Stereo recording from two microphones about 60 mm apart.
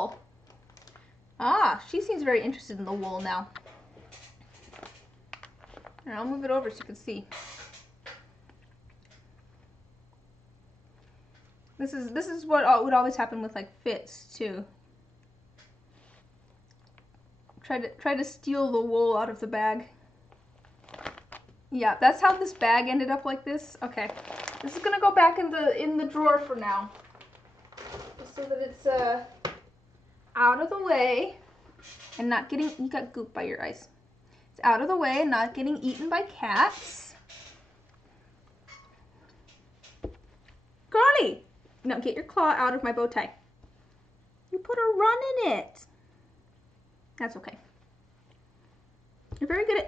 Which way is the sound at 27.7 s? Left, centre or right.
Right.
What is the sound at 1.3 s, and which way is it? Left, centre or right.
A woman's voice, centre.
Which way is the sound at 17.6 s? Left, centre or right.
Centre.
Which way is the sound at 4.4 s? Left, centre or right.
Centre.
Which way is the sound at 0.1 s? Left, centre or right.
Left.